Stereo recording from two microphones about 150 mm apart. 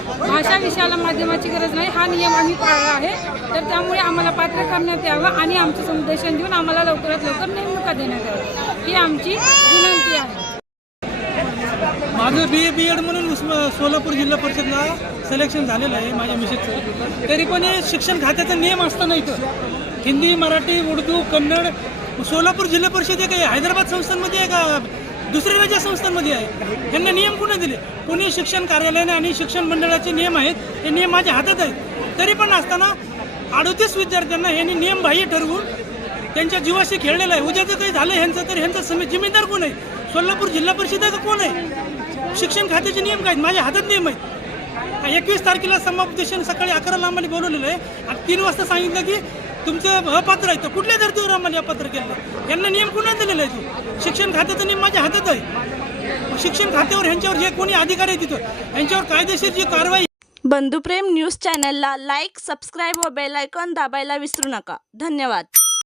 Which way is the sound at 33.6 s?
45° left (ahead or behind).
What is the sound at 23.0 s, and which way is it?
Speech, 45° left (ahead or behind).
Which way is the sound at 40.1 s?
45° left (ahead or behind).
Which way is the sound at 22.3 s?
20° left (ahead or behind).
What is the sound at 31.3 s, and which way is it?
Speech, 45° left (ahead or behind).